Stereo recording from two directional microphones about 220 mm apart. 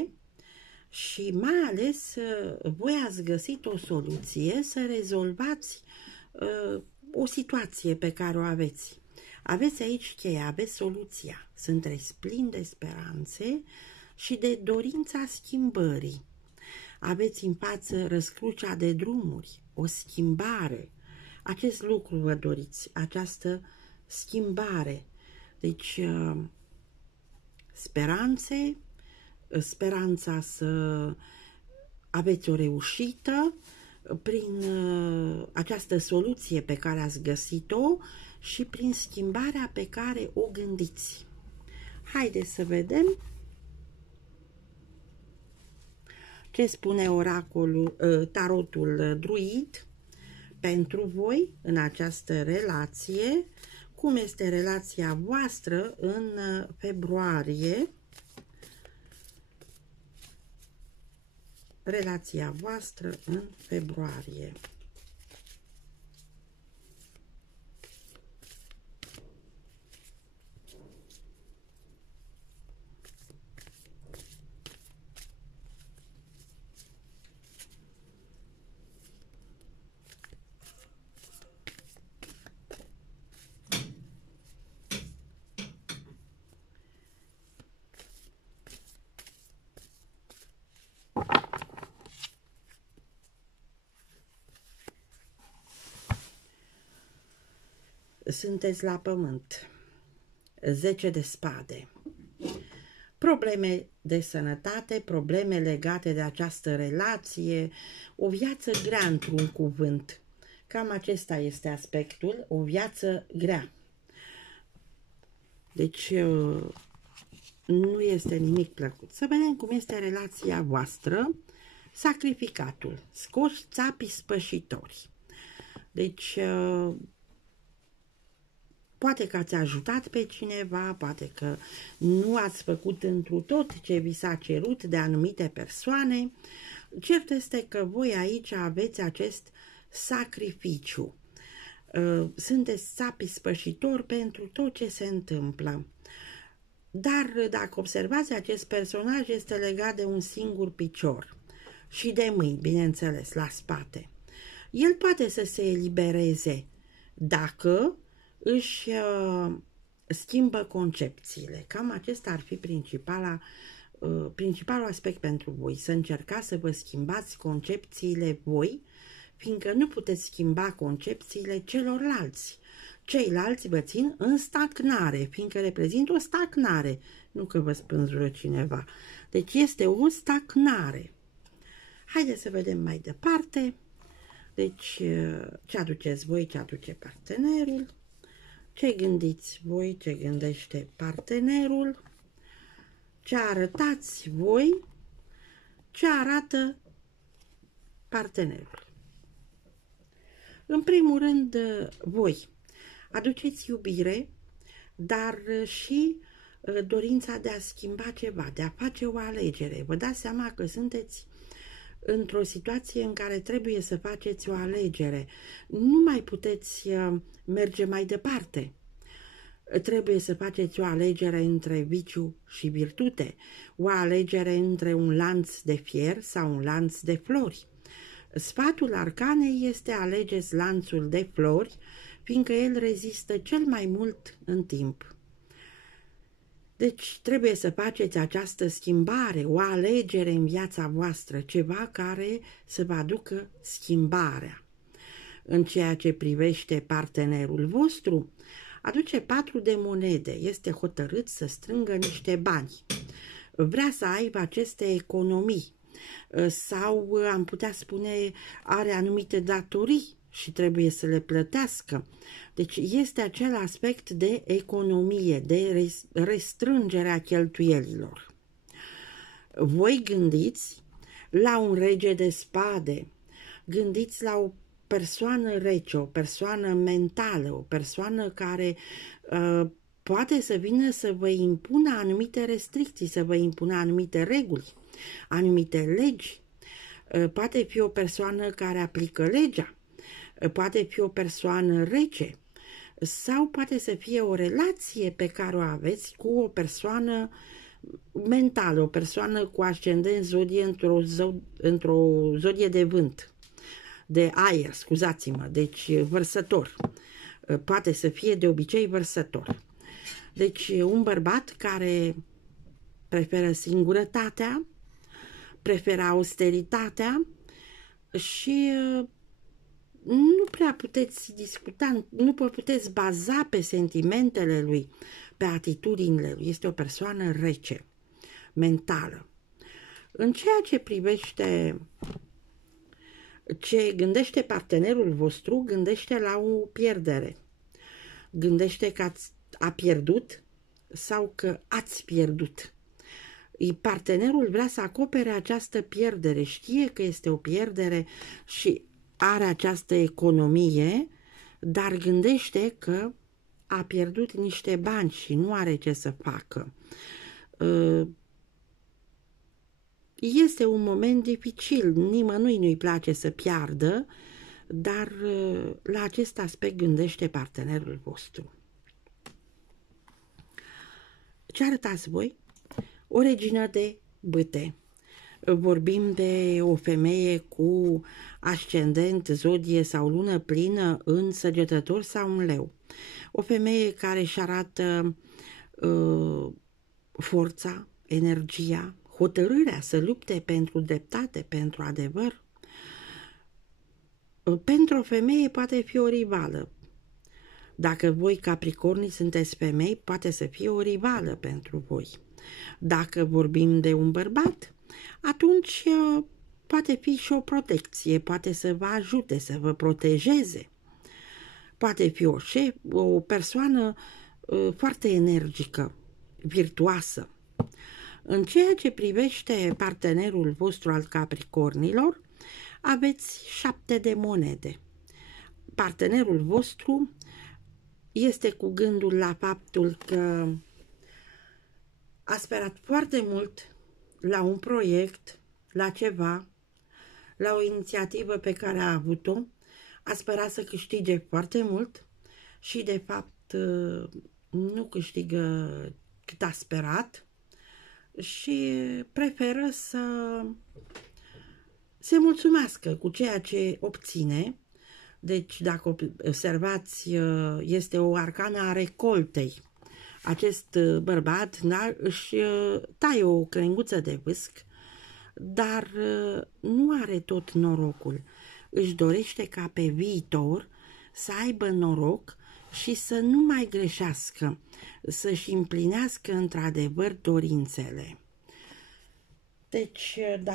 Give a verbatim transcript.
și mai ales voi ați găsit o soluție să rezolvați uh, o situație pe care o aveți. Aveți aici cheia, aveți soluția. Sunteți plini de speranțe și de dorința schimbării. Aveți în față răscrucea de drumuri, o schimbare. Acest lucru vă doriți, această schimbare. Deci, uh, speranțe, speranța să aveți o reușită prin uh, această soluție pe care ați găsit-o și prin schimbarea pe care o gândiți. Haideți să vedem ce spune oracolul, uh, tarotul druid pentru voi în această relație, cum este relația voastră în uh, februarie. Relația voastră în februarie. Sunteți la pământ. zece de spade. Probleme de sănătate, probleme legate de această relație, o viață grea într-un cuvânt. Cam acesta este aspectul, o viață grea. Deci nu este nimic plăcut. Să vedem cum este relația voastră. Sacrificatul. Scoși țapii spășitori. Deci poate că ați ajutat pe cineva, poate că nu ați făcut întru tot ce vi s-a cerut de anumite persoane. Cert este că voi aici aveți acest sacrificiu. Sunteți țapii spășitori pentru tot ce se întâmplă. Dar dacă observați, acest personaj este legat de un singur picior și de mâini, bineînțeles, la spate. El poate să se elibereze dacă își uh, schimbă concepțiile. Cam acesta ar fi principala, uh, principalul aspect pentru voi. Să încercați să vă schimbați concepțiile voi, fiindcă nu puteți schimba concepțiile celorlalți. Ceilalți vă țin în stagnare, fiindcă reprezintă o stagnare, nu că vă spânzură cineva. Deci este o stagnare. Haideți să vedem mai departe. Deci ce aduceți voi, ce aduce partenerul, ce gândiți voi, ce gândește partenerul, ce arătați voi, ce arată partenerul. În primul rând, voi aduceți iubire, dar și dorința de a schimba ceva, de a face o alegere. Vă dați seama că sunteți într-o situație în care trebuie să faceți o alegere. Nu mai puteți merge mai departe. Trebuie să faceți o alegere între viciu și virtute, o alegere între un lanț de fier sau un lanț de flori. Sfatul arcanei este alegeți lanțul de flori, fiindcă el rezistă cel mai mult în timp. Deci trebuie să faceți această schimbare, o alegere în viața voastră, ceva care să vă aducă schimbarea. În ceea ce privește partenerul vostru, aduce patru de monede, este hotărât să strângă niște bani. Vrea să aibă aceste economii sau, am putea spune, are anumite datorii și trebuie să le plătească. Deci este acel aspect de economie, de restrângerea cheltuielilor. Voi gândiți la un rege de spade, gândiți la o persoană rece, o persoană mentală, o persoană care uh, poate să vină să vă impună anumite restricții, să vă impună anumite reguli, anumite legi. Uh, poate fi o persoană care aplică legea, uh, poate fi o persoană rece sau poate să fie o relație pe care o aveți cu o persoană mentală, o persoană cu ascendent zodie într-o într-o zodie de vânt, de aer, scuzați-mă, deci vărsător. Poate să fie de obicei vărsător. Deci un bărbat care preferă singurătatea, preferă austeritatea și nu prea puteți discuta, nu vă puteți baza pe sentimentele lui, pe atitudinile lui. Este o persoană rece, mentală. În ceea ce privește ce gândește partenerul vostru, gândește la o pierdere. Gândește că ați, a pierdut sau că ați pierdut. Partenerul vrea să acopere această pierdere, știe că este o pierdere și are această economie, dar gândește că a pierdut niște bani și nu are ce să facă. Este un moment dificil, nimănui nu-i place să piardă, dar la acest aspect gândește partenerul vostru. Ce arătați voi? O regină de bâte. Vorbim de o femeie cu ascendent, zodie sau lună plină în Săgetător sau în Leu. O femeie care își arată uh, forța, energia, hotărârea să lupte pentru dreptate, pentru adevăr. Pentru o femeie poate fi o rivală. Dacă voi, Capricornii, sunteți femei, poate să fie o rivală pentru voi. Dacă vorbim de un bărbat, atunci poate fi și o protecție, poate să vă ajute, să vă protejeze. Poate fi o șef, o persoană uh, foarte energică, virtuoasă. În ceea ce privește partenerul vostru al Capricornilor, aveți șapte de monede. Partenerul vostru este cu gândul la faptul că a sperat foarte mult la un proiect, la ceva, la o inițiativă pe care a avut-o, a sperat să câștige foarte mult și de fapt nu câștigă cât a sperat și preferă să se mulțumească cu ceea ce obține. Deci, dacă observați, este o arcană a recoltei. Acest bărbat, da, își taie o crenguță de vâsc, dar nu are tot norocul. Își dorește ca pe viitor să aibă noroc și să nu mai greșească, să-și împlinească într-adevăr dorințele. Deci, dacă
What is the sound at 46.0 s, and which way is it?
Speech, 40° right (ahead or behind).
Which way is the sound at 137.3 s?
40° right (ahead or behind).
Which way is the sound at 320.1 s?
40° right (ahead or behind).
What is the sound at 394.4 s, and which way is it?
Speech, 40° right (ahead or behind).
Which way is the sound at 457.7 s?
40° right (ahead or behind).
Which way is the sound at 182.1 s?
40° right (ahead or behind).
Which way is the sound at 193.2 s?
40° right (ahead or behind).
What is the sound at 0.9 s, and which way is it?
Speech, 40° right (ahead or behind).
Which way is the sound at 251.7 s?
40° right (ahead or behind).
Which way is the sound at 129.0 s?
40° right (ahead or behind).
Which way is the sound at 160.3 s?
40° right (ahead or behind).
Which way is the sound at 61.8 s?
40° right (ahead or behind).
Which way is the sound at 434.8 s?
40° right (ahead or behind).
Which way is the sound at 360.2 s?
40° right (ahead or behind).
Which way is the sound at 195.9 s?
40° right (ahead or behind).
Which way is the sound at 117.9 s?
35° right (ahead or behind).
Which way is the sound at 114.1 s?
40° right (ahead or behind).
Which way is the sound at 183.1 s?
40° right (ahead or behind).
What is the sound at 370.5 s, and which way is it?
Speech, 40° right (ahead or behind).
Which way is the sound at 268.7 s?
40° right (ahead or behind).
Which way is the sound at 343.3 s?
40° right (ahead or behind).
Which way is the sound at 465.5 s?
40° right (ahead or behind).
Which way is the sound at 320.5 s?
40° right (ahead or behind).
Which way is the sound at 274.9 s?
35° right (ahead or behind).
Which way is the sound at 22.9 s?
40° right (ahead or behind).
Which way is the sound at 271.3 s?
35° right (ahead or behind).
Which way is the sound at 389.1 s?
40° right (ahead or behind).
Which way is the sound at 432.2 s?
40° right (ahead or behind).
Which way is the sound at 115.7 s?
40° right (ahead or behind).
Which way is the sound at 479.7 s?
40° right (ahead or behind).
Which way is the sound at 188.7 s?
40° right (ahead or behind).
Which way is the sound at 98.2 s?
40° right (ahead or behind).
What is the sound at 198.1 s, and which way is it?
Speech, 40° right (ahead or behind).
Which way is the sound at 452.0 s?
40° right (ahead or behind).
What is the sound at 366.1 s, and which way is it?
Speech, 40° right (ahead or behind).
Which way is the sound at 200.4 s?
40° right (ahead or behind).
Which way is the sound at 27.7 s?
40° right (ahead or behind).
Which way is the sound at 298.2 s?
40° right (ahead or behind).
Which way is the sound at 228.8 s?
40° right (ahead or behind).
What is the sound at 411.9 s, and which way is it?
Speech, 40° right (ahead or behind).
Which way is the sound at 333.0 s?
40° right (ahead or behind).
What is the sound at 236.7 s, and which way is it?
Speech, 40° right (ahead or behind).